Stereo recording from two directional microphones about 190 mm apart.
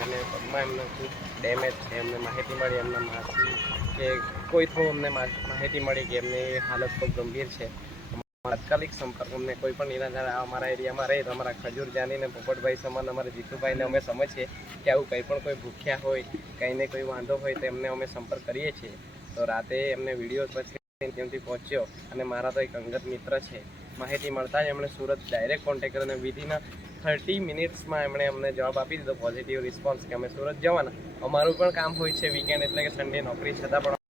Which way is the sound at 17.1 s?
5° right (ahead or behind).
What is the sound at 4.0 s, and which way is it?
Speech, 5° right (ahead or behind).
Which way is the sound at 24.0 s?
10° right (ahead or behind).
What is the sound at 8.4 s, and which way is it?
Speech, 10° right (ahead or behind).